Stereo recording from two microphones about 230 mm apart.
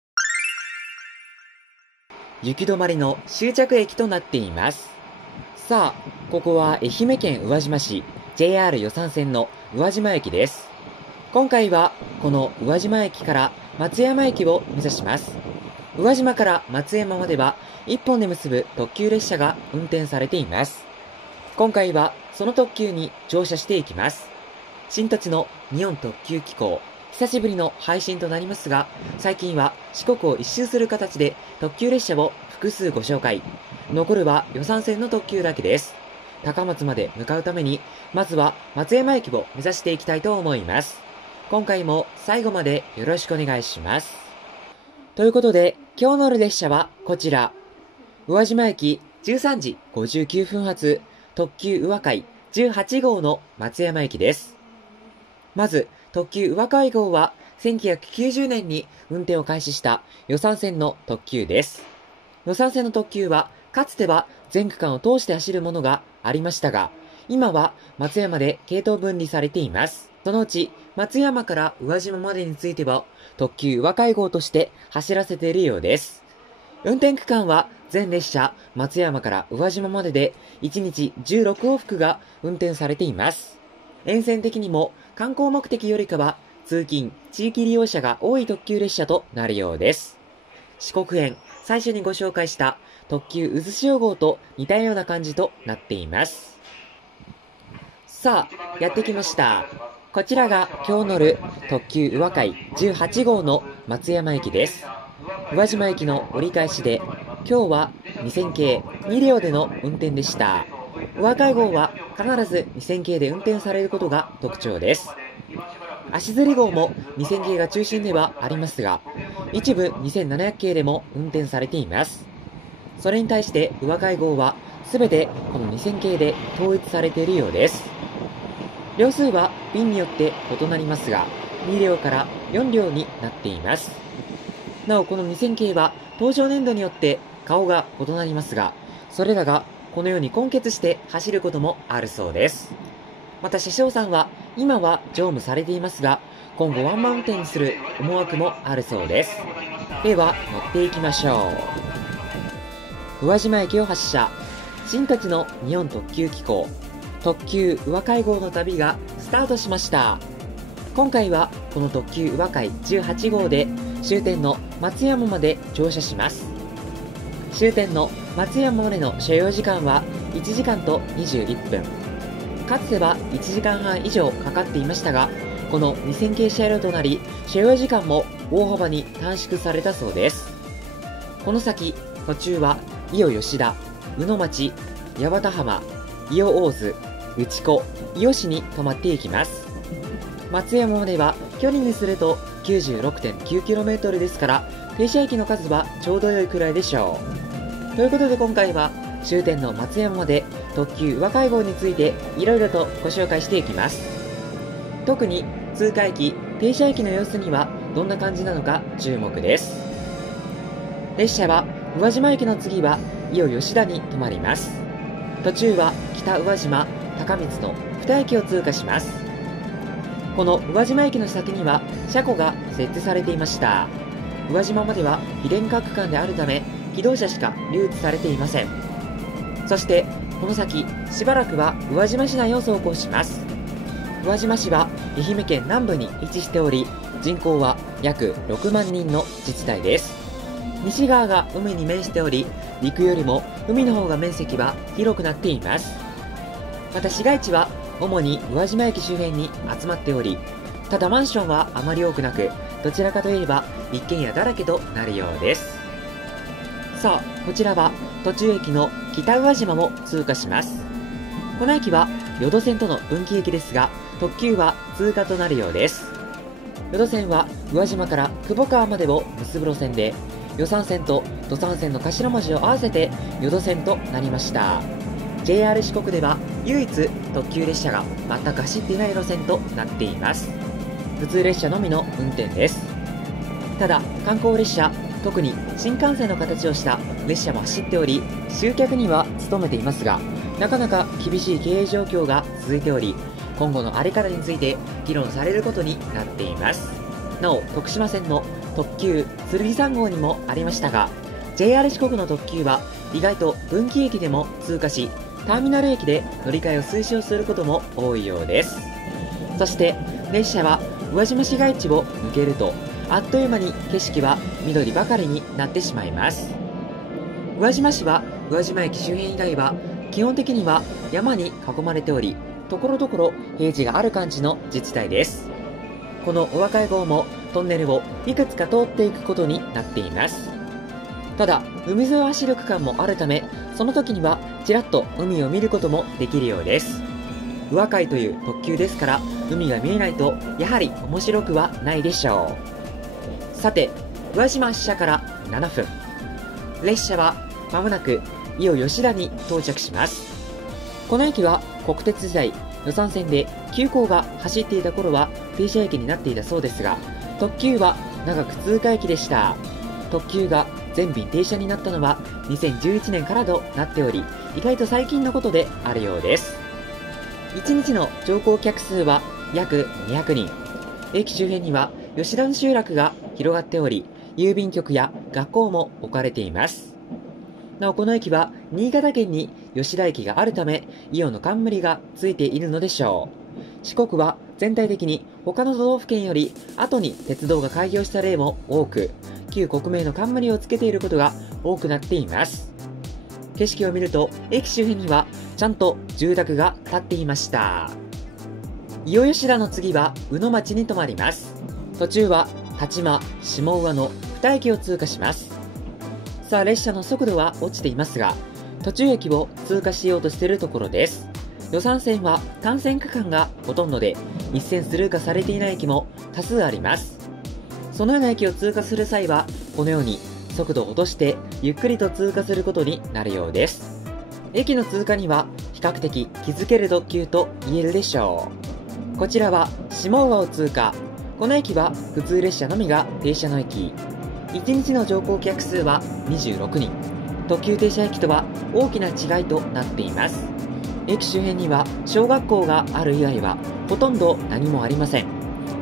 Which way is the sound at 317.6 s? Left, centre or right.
Right.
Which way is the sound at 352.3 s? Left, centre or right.
Right.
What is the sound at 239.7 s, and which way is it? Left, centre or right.
Speech, right.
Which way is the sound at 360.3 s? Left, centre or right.
Right.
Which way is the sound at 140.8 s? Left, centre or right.
Right.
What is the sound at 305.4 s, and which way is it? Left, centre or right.
Speech, right.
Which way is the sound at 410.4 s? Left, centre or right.
Right.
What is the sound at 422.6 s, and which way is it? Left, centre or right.
Speech, right.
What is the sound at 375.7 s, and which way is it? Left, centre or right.
Speech, right.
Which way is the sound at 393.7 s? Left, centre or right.
Right.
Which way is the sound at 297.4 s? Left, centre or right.
Right.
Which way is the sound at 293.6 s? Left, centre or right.
Right.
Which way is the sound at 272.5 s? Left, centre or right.
Right.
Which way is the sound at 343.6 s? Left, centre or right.
Right.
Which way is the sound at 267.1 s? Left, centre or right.
Right.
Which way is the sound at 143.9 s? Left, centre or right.
Right.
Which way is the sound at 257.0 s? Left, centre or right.
Right.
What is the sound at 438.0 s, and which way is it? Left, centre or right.
Music, right.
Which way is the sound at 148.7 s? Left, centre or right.
Right.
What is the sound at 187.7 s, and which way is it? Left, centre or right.
Speech, right.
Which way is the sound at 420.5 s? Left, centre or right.
Right.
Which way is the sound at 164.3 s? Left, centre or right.
Right.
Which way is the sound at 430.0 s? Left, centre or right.
Right.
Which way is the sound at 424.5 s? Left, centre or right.
Right.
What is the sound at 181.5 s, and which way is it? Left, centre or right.
Speech, right.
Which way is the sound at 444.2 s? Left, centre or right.
Right.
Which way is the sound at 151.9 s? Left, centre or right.
Centre.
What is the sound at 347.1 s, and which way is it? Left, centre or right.
Speech, right.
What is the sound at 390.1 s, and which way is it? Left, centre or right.
Speech, right.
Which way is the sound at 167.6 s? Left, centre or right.
Right.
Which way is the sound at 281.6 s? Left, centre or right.
Right.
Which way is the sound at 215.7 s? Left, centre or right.
Right.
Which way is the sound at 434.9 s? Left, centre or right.
Right.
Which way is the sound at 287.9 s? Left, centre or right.
Right.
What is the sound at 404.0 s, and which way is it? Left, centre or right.
Speech, right.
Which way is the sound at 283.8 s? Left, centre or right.
Right.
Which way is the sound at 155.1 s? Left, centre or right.
Right.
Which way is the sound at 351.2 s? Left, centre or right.
Right.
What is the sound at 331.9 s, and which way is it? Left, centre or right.
Speech, right.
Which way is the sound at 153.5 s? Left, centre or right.
Right.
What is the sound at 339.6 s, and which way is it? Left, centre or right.
Speech, right.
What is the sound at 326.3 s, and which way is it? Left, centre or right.
Speech, right.